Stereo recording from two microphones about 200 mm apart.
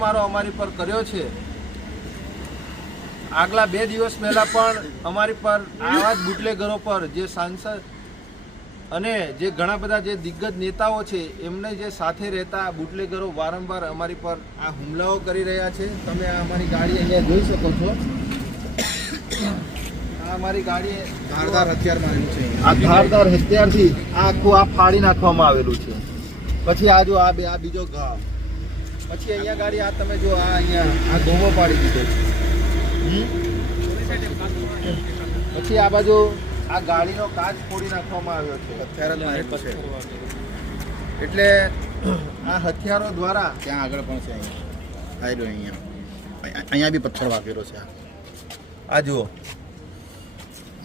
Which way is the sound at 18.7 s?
65° right (ahead or behind).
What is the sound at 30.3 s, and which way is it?
Speech, 55° right (ahead or behind).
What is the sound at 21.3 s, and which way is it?
Speech, 70° right (ahead or behind).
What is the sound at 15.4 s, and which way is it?
Speech, 70° right (ahead or behind).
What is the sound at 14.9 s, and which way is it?
Speech, 55° right (ahead or behind).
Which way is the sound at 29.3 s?
40° right (ahead or behind).